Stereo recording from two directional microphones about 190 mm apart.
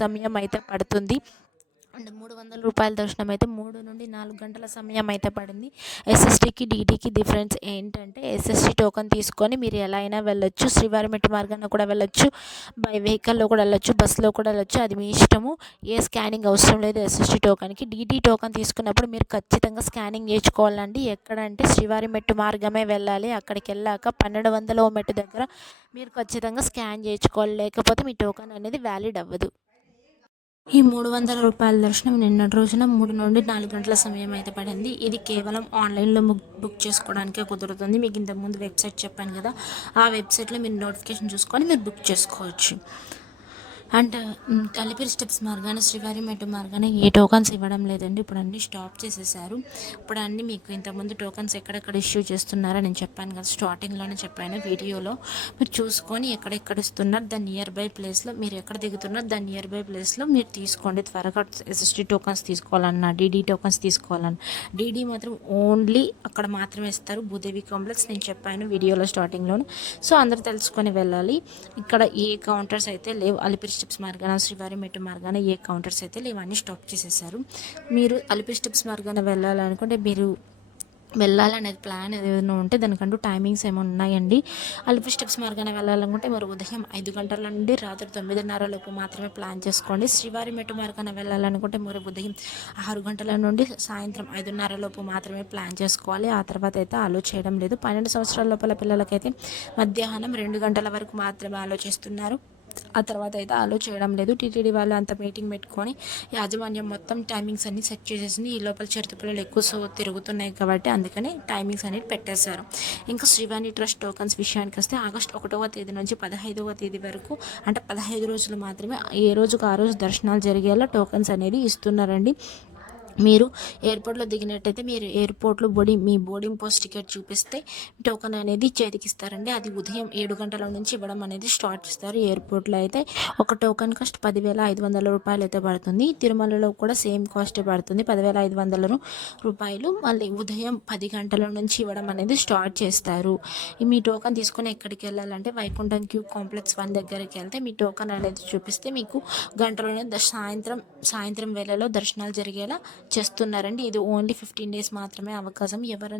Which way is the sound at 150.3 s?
Centre (ahead or behind).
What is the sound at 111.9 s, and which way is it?
A woman's voice, 50° left (ahead or behind).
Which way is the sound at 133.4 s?
50° left (ahead or behind).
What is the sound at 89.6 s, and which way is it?
Speech, 45° left (ahead or behind).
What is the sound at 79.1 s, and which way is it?
A woman's voice, 50° left (ahead or behind).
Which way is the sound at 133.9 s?
50° left (ahead or behind).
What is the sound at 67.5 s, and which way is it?
A woman's voice, 45° left (ahead or behind).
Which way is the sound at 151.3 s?
45° left (ahead or behind).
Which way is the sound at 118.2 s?
45° left (ahead or behind).